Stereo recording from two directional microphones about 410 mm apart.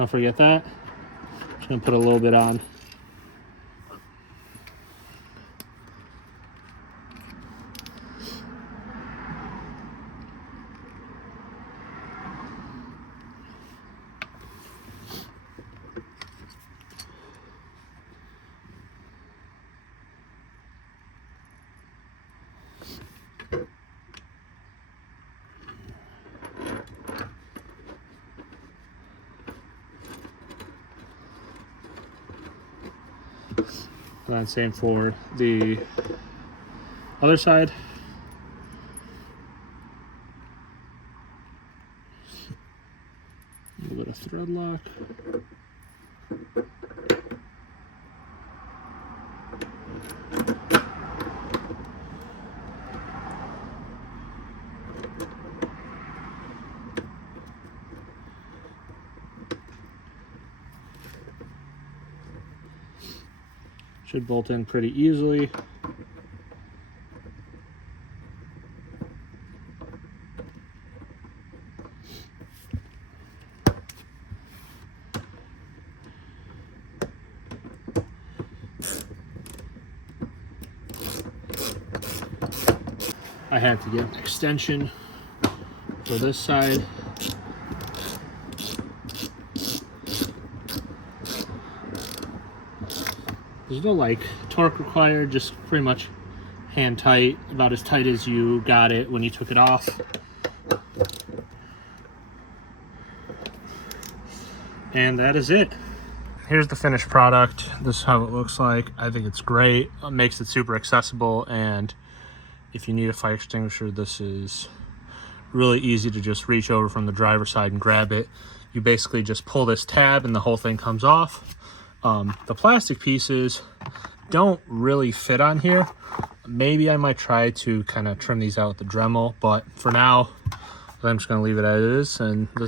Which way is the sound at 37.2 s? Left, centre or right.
Centre.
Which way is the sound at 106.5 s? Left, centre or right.
Centre.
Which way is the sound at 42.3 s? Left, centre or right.
Centre.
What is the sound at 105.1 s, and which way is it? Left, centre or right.
Speech, right.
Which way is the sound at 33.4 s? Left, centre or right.
Centre.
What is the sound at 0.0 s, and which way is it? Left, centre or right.
Speech, centre.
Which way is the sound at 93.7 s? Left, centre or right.
Centre.